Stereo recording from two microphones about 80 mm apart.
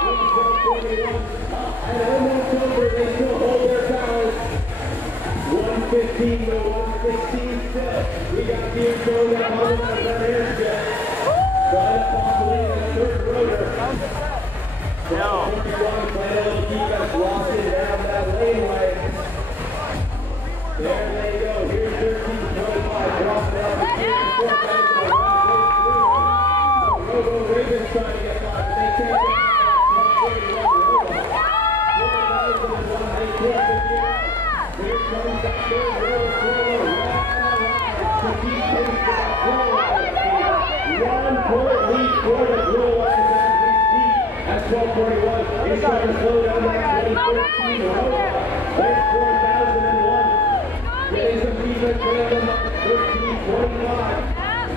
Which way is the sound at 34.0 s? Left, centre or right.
Left.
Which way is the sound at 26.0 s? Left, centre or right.
Left.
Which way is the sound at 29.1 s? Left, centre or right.
Left.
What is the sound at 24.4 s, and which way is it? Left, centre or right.
Run, left.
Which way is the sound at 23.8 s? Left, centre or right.
Left.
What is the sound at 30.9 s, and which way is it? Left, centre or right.
Crowd, left.